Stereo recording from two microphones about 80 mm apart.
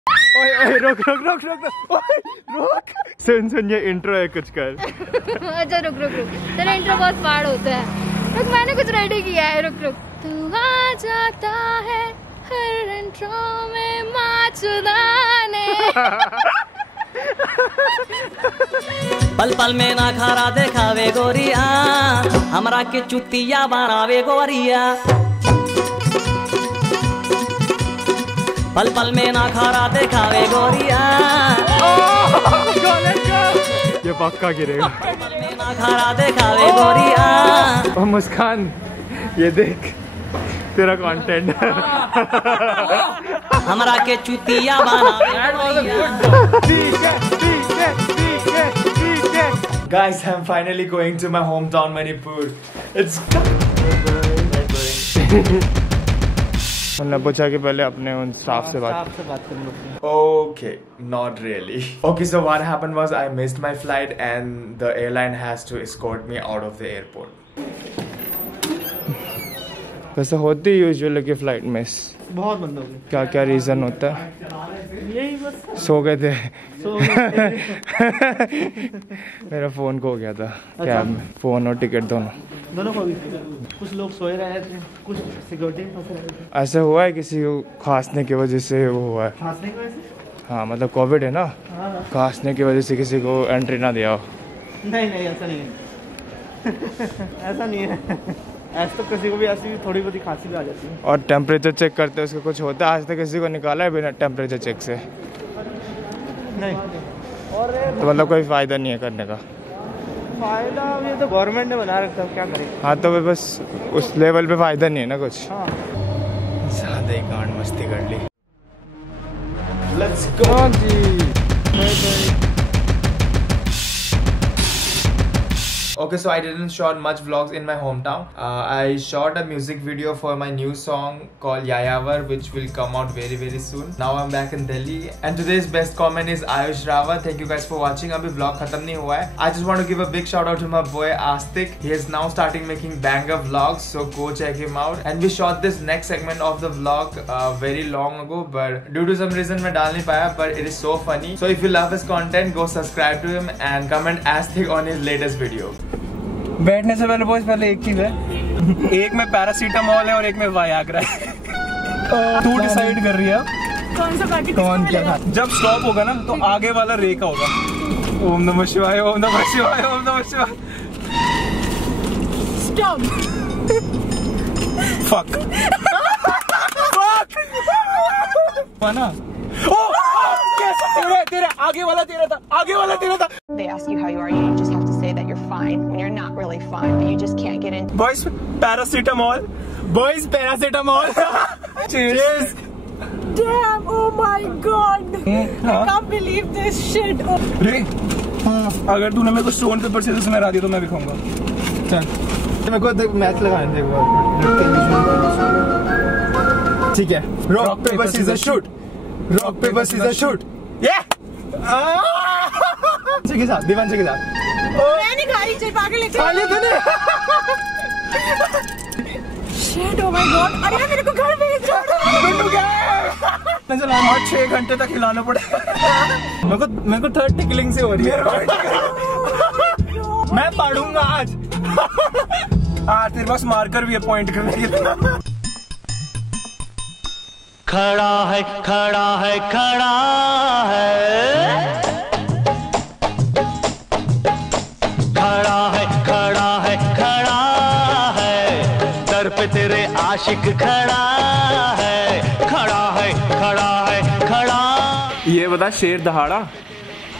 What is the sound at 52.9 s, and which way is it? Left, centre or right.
Speech, centre.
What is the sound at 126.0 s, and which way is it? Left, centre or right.
Speech, centre.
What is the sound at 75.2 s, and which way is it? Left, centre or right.
A man's voice, centre.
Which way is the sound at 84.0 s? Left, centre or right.
Right.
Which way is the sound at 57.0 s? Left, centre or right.
Left.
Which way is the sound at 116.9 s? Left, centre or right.
Centre.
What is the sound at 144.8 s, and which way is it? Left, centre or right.
Speech, centre.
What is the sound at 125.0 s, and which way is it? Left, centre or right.
Drum kit, centre.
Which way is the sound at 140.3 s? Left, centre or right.
Centre.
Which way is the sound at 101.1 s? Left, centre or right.
Centre.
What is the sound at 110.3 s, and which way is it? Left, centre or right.
Speech, left.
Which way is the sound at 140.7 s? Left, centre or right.
Centre.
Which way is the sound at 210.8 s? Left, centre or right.
Centre.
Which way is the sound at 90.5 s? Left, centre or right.
Centre.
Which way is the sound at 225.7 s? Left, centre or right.
Centre.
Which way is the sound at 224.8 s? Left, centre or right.
Centre.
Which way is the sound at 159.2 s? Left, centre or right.
Centre.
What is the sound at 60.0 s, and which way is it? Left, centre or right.
Speech, centre.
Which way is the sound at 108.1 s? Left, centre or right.
Centre.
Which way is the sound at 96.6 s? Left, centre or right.
Centre.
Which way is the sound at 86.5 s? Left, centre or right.
Centre.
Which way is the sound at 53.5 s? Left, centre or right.
Centre.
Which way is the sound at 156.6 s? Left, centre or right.
Centre.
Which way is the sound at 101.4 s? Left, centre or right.
Centre.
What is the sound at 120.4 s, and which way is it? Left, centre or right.
Music, centre.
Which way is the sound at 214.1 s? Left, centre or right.
Centre.